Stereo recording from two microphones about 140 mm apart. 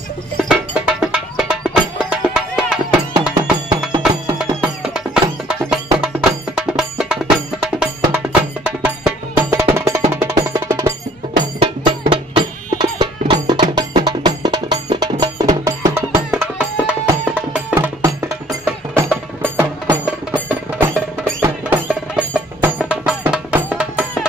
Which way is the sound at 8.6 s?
15° right (ahead or behind).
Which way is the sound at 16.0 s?
15° right (ahead or behind).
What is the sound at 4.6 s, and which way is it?
Music, 5° right (ahead or behind).